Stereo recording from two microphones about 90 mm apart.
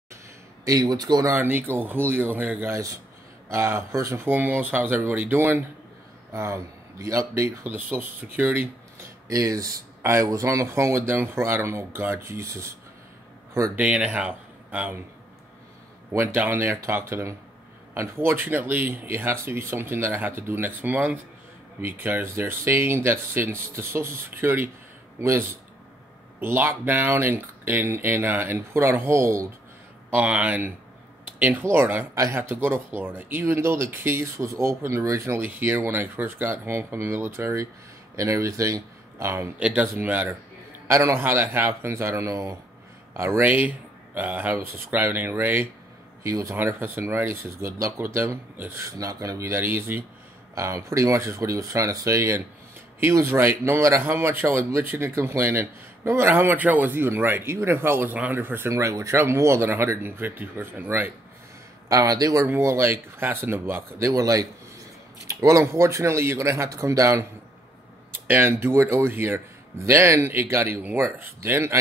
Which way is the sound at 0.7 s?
45° right (ahead or behind).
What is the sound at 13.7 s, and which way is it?
Speech, 15° right (ahead or behind).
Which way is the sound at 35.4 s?
20° right (ahead or behind).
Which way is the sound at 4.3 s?
20° right (ahead or behind).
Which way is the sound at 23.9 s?
25° right (ahead or behind).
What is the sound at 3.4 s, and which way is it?
Speech, 30° right (ahead or behind).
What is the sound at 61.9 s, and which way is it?
Speech, 40° right (ahead or behind).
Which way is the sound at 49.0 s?
40° right (ahead or behind).